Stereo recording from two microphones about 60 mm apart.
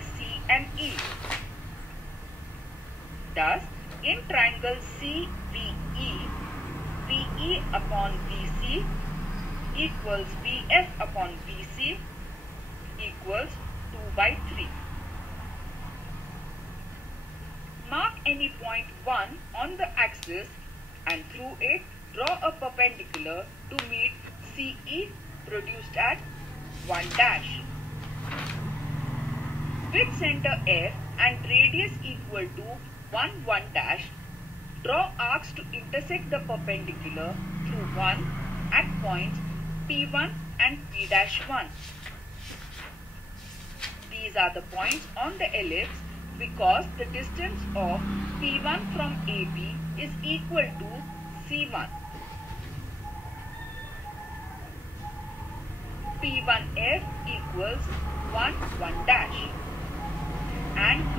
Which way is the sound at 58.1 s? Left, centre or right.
Left.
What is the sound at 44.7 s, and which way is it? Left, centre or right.
Speech, centre.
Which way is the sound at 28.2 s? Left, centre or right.
Centre.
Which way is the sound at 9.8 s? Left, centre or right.
Centre.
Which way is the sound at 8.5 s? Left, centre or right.
Centre.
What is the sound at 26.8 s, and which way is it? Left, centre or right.
A man's voice, centre.